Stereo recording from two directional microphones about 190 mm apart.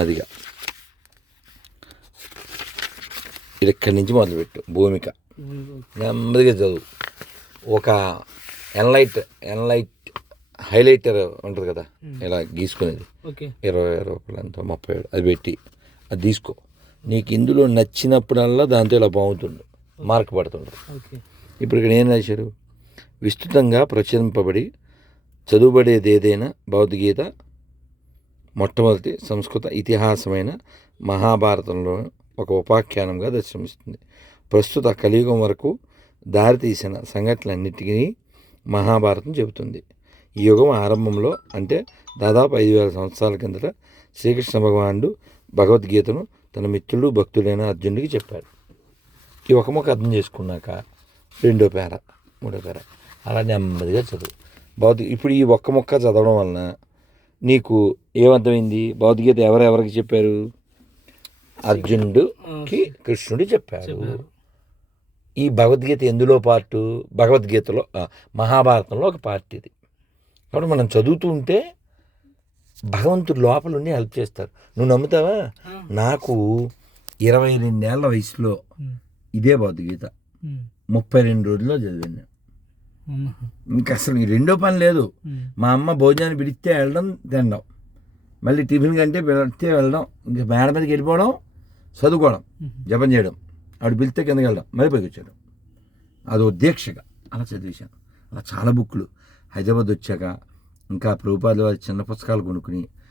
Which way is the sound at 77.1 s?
55° right (ahead or behind).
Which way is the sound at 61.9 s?
5° right (ahead or behind).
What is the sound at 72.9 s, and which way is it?
Speech, 10° right (ahead or behind).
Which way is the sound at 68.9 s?
5° right (ahead or behind).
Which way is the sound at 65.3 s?
15° right (ahead or behind).